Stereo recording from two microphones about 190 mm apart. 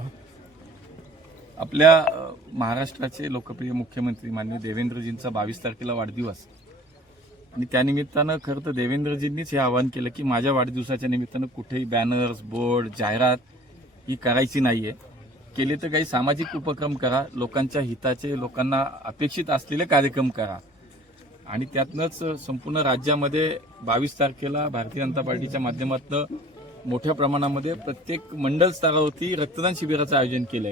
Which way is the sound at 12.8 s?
20° right (ahead or behind).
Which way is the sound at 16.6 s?
20° right (ahead or behind).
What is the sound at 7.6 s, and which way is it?
Speech, 15° right (ahead or behind).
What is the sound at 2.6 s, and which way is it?
Speech, 20° right (ahead or behind).